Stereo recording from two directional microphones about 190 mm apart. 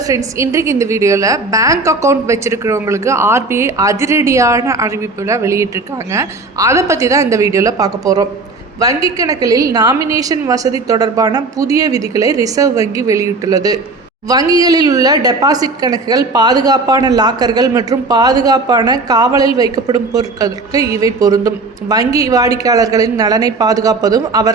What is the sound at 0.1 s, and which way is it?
A woman's voice, 15° right (ahead or behind).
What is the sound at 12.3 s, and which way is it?
A woman's voice, 20° right (ahead or behind).